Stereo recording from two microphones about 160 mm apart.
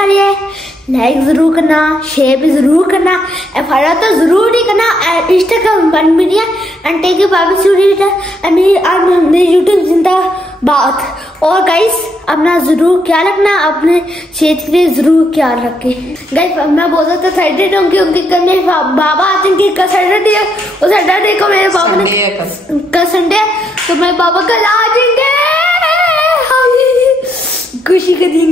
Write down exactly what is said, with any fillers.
Like जरूर करना, share भी जरूर करना, फॉलो तो जरूर ही करना, इंस्टाग्राम पर मीडिया एंड टेक मेरी यूट्यूब जिंदाबाद। और गाइस अपना जरूर ख्याल रखना, अपने सेहत के लिए जरूर ख्याल रखें। गाइस मैं बहुत ज्यादा एक्साइटेड हूँ क्योंकि कल मेरे बाबा आते हैं कि कल सैटरडे है और सैटरडे को मेरे बाबा ने कल संडे तो मेरे बाबा कल आ जाएंगे, खुशी का दिन।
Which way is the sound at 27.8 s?
15° left (ahead or behind).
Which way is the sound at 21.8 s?
15° right (ahead or behind).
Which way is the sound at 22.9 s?
5° left (ahead or behind).